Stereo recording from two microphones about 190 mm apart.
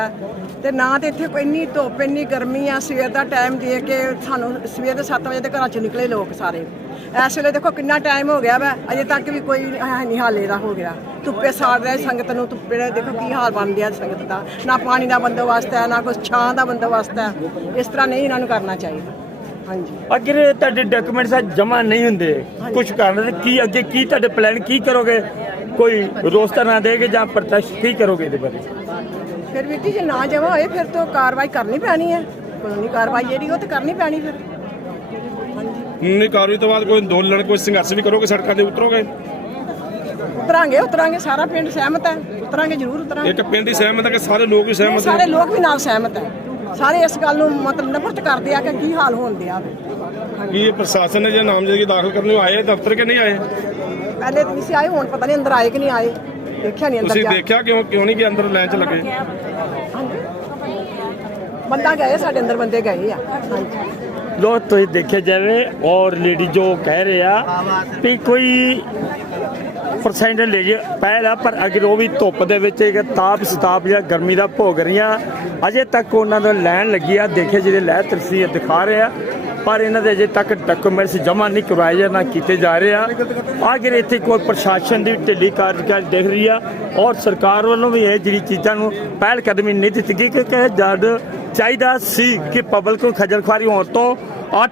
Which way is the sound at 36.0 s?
60° left (ahead or behind).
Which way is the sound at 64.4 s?
15° left (ahead or behind).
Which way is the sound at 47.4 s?
Centre (ahead or behind).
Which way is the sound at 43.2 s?
60° left (ahead or behind).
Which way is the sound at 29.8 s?
Centre (ahead or behind).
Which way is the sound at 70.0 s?
20° left (ahead or behind).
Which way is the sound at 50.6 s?
45° left (ahead or behind).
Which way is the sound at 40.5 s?
Centre (ahead or behind).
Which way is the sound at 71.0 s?
25° left (ahead or behind).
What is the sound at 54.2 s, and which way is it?
Speech, centre (ahead or behind).